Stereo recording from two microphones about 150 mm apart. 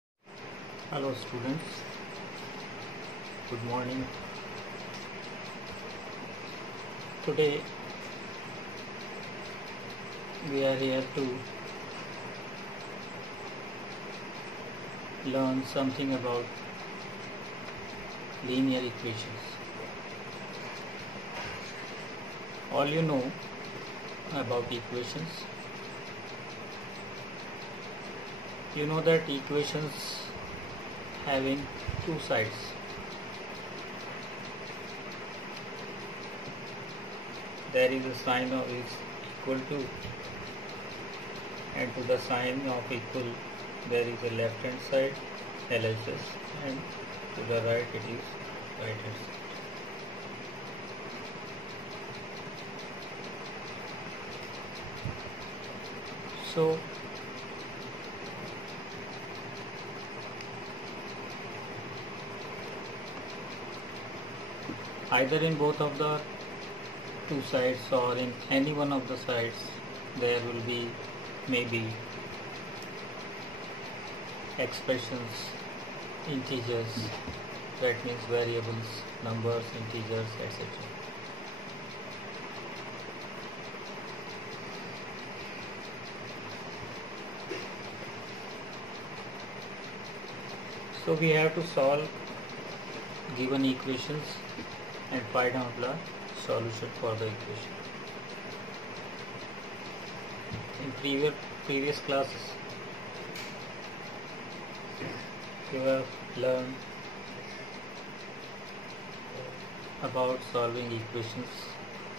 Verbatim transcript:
Hello students, good morning. Today we are here to learn something about linear equations. All you know about equations, you know that equations having two sides. There is a sign of is equal to, and to the sign of equal there is a left hand side L H S, and to the right it is right hand side. So either in both of the two sides or in any one of the sides there will be maybe expressions, integers, that means variables, numbers, integers, et cetera. So we have to solve given equations and find out the solution for the equation. In previous previous classes you have learned about solving equations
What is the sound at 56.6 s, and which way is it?
Speech, 30° right (ahead or behind).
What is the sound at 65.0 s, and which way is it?
Speech, 30° right (ahead or behind).